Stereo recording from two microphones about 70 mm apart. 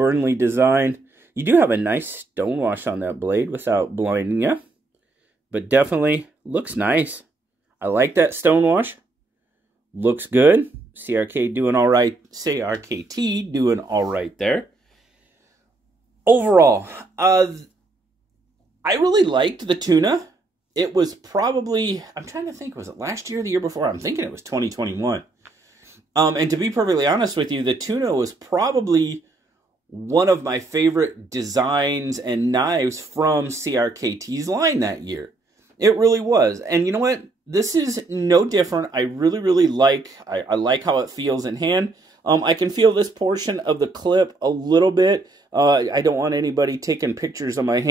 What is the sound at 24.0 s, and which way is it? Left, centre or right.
Speech, right.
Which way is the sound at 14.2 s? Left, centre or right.
Centre.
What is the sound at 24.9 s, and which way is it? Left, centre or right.
Speech, right.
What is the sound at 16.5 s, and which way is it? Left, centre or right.
Speech, right.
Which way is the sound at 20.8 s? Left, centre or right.
Right.